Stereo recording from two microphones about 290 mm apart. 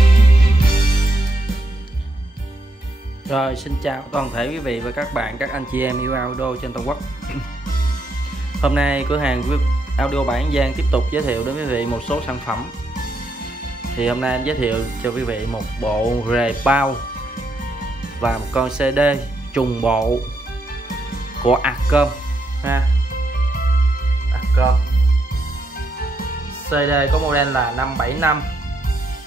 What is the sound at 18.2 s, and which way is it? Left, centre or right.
Speech, centre.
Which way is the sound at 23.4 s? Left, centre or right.
Left.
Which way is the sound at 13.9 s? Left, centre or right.
Centre.